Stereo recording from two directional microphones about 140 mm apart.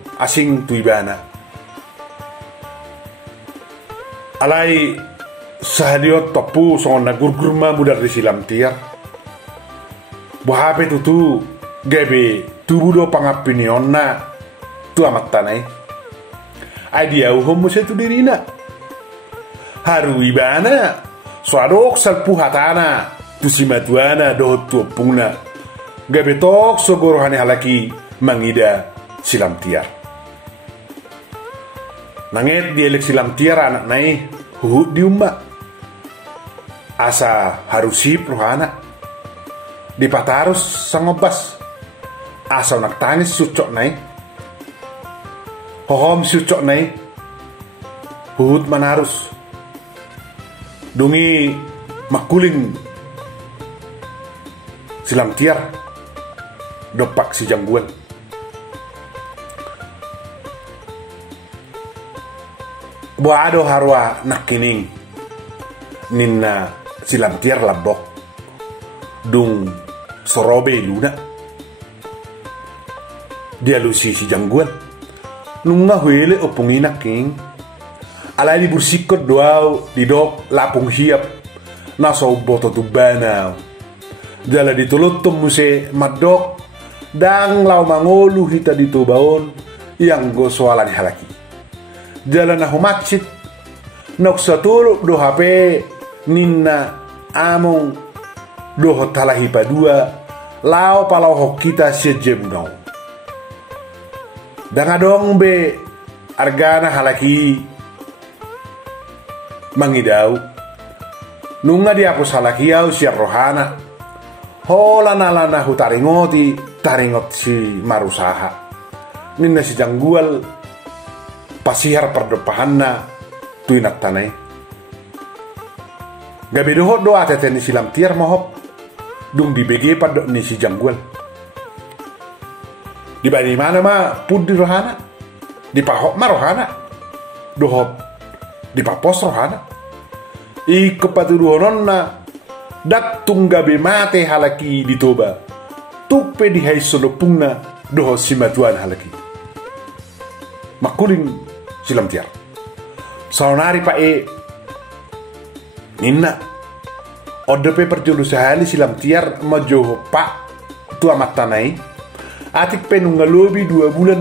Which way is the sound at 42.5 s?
30° right (ahead or behind).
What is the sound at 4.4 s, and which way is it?
Speech, 35° right (ahead or behind).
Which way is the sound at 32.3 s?
35° right (ahead or behind).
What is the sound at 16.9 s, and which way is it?
Speech, 30° right (ahead or behind).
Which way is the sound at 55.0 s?
30° right (ahead or behind).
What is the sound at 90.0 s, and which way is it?
Speech, 25° right (ahead or behind).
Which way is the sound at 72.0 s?
Centre (ahead or behind).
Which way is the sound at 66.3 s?
30° right (ahead or behind).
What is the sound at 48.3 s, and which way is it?
Speech, 30° right (ahead or behind).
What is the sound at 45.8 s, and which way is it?
Speech, 30° right (ahead or behind).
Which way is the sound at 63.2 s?
30° right (ahead or behind).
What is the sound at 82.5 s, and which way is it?
Speech, 25° right (ahead or behind).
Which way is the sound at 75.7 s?
25° right (ahead or behind).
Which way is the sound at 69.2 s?
Centre (ahead or behind).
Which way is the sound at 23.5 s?
30° right (ahead or behind).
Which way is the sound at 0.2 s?
30° right (ahead or behind).